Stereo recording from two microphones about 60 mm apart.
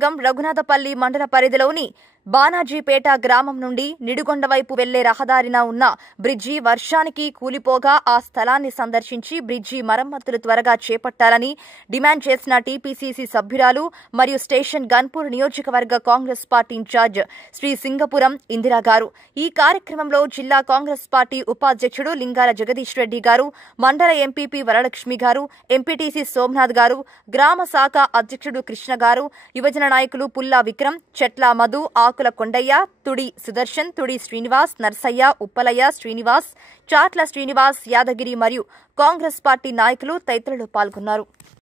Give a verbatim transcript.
రఘునాథపల్లి మండల పరిధిలోని బానాజీపేట గ్రామం నుండి నిడుగొండ వైపు వెళ్లే రహదారిన ఉన్న బ్రిడ్జి వర్షానికి కూలిపోగా ఆ స్థలాన్ని సందర్శించి బ్రిడ్జి మరమ్మతులు త్వరగా చేపట్టాలని డిమాండ్ చేసిన టీపీసీసీ సభ్యురాలు మరియు స్టేషన్ గన్పూర్ నియోజకవర్గ కాంగ్రెస్ పార్టీ ఇన్ఛార్జ్ శ్రీ సింగపురం ఇందిరా గారు. ఈ కార్యక్రమంలో జిల్లా కాంగ్రెస్ పార్టీ ఉపాధ్యక్షుడు లింగాల జగదీష్ రెడ్డి గారు, మండల ఎంపీపీ వరలక్ష్మి గారు, ఎంపీటీసీ సోమనాథ్ గారు, గ్రామ శాఖ అధ్యక్షుడు కృష్ణ గారు, యువజన నాయకులు పుల్లా విక్రమ్, చెట్ల మధు, ఆకుల కొండయ్య, తుడి సుదర్శన్, తుడి శ్రీనివాస్, నర్సయ్య, ఉప్పలయ్య శ్రీనివాస్, చాట్ల శ్రీనివాస్, యాదగిరి మరియు కాంగ్రెస్ పార్టీ నాయకులు తదితరులు పాల్గొన్నారు.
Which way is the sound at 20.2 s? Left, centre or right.
Right.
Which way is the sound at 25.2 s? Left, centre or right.
Right.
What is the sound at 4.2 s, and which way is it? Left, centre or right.
Speech, right.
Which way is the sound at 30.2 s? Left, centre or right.
Right.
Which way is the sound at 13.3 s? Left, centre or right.
Right.